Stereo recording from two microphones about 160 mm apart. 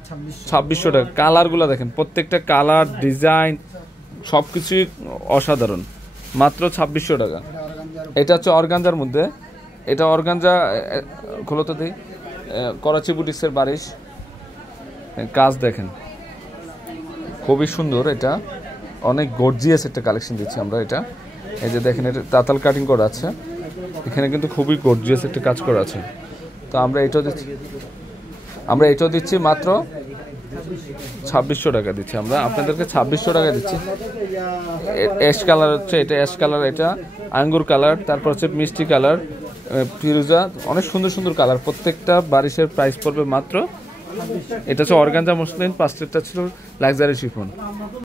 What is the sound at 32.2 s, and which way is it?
Speech, 5° left (ahead or behind).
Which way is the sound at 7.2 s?
35° left (ahead or behind).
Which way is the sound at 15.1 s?
10° left (ahead or behind).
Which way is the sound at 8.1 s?
25° left (ahead or behind).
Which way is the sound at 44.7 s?
10° left (ahead or behind).